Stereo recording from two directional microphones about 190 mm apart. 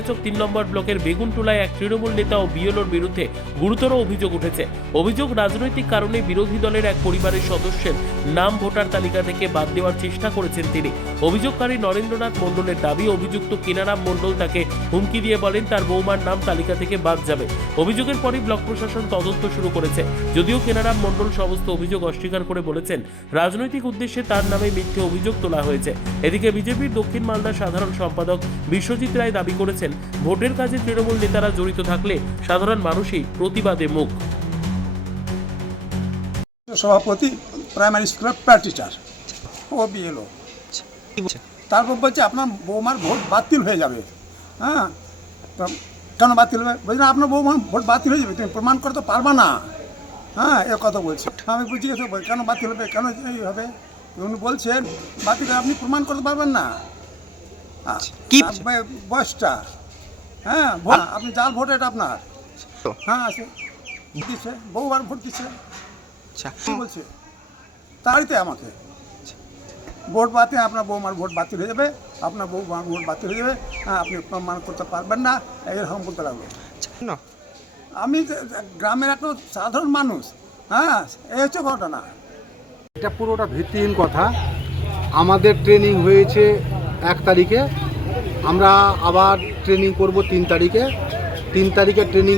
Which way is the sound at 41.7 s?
25° left (ahead or behind).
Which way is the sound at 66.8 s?
20° left (ahead or behind).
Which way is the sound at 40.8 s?
Centre (ahead or behind).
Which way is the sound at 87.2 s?
15° right (ahead or behind).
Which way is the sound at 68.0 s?
20° left (ahead or behind).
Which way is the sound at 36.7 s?
25° left (ahead or behind).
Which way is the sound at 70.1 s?
20° left (ahead or behind).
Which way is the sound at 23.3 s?
Centre (ahead or behind).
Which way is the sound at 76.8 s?
Centre (ahead or behind).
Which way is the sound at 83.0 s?
15° right (ahead or behind).